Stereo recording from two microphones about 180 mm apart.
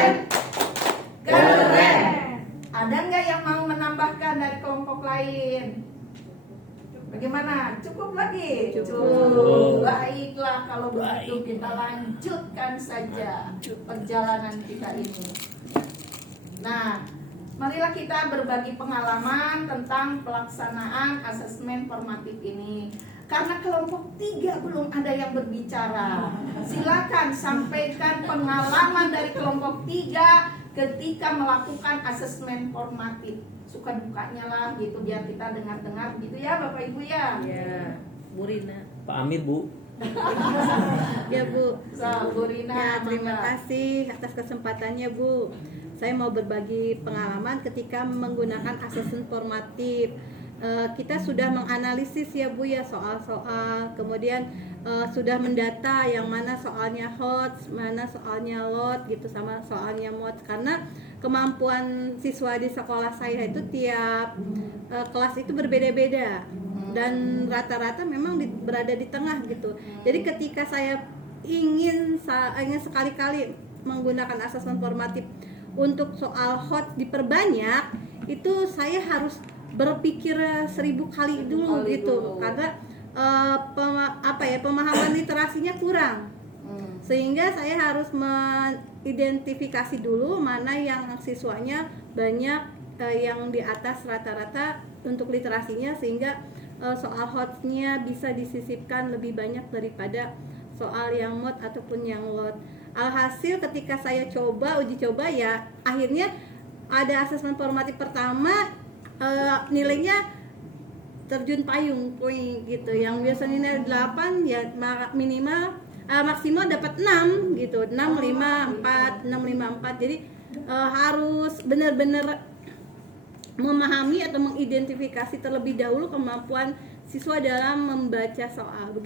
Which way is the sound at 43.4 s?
70° right (ahead or behind).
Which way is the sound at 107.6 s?
70° right (ahead or behind).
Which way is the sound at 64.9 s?
70° right (ahead or behind).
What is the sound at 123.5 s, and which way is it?
A woman's voice, 65° right (ahead or behind).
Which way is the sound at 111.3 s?
70° right (ahead or behind).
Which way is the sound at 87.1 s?
70° right (ahead or behind).